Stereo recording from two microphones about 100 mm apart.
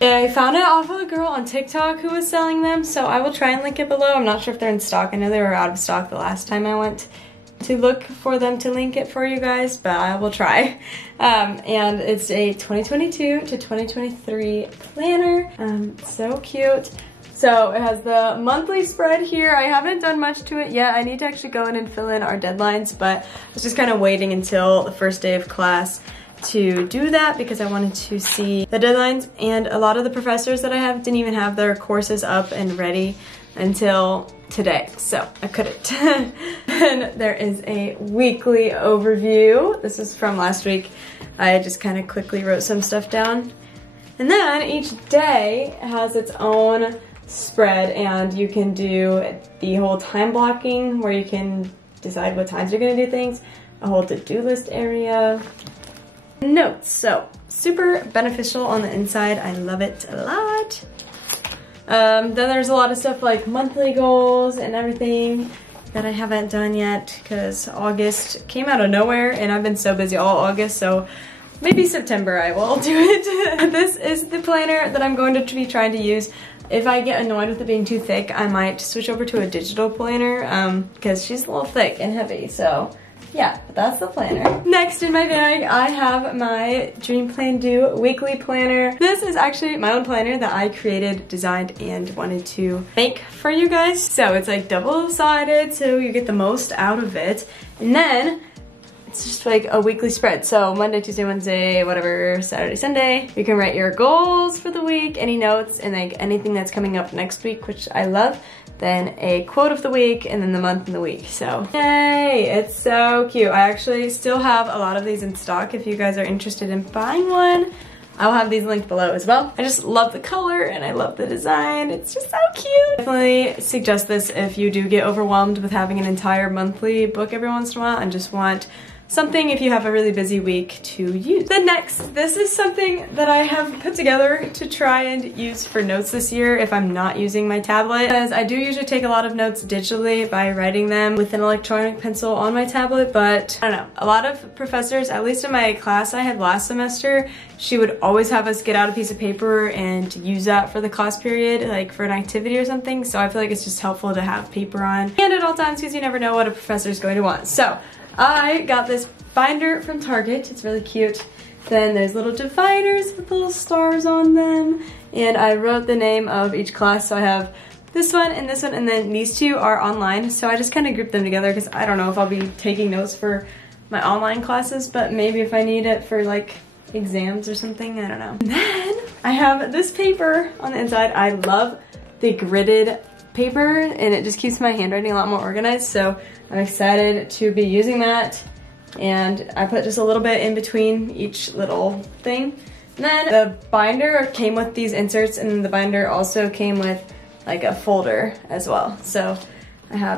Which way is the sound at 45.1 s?
15° right (ahead or behind).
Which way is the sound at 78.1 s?
Centre (ahead or behind).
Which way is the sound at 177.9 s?
5° left (ahead or behind).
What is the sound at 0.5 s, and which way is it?
A woman's voice, centre (ahead or behind).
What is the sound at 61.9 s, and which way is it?
A woman's voice, 10° left (ahead or behind).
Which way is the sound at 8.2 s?
5° right (ahead or behind).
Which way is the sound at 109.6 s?
10° left (ahead or behind).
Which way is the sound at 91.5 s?
15° left (ahead or behind).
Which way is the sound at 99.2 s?
10° left (ahead or behind).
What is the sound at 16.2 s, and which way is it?
Speech, 15° left (ahead or behind).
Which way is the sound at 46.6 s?
20° left (ahead or behind).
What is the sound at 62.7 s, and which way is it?
A woman's voice, 10° right (ahead or behind).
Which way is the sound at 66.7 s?
Centre (ahead or behind).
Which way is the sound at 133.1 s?
20° right (ahead or behind).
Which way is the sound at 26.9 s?
Centre (ahead or behind).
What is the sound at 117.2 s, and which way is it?
Speech, 15° left (ahead or behind).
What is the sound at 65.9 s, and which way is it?
Speech, 20° left (ahead or behind).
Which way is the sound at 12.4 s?
15° right (ahead or behind).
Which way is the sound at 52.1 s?
20° right (ahead or behind).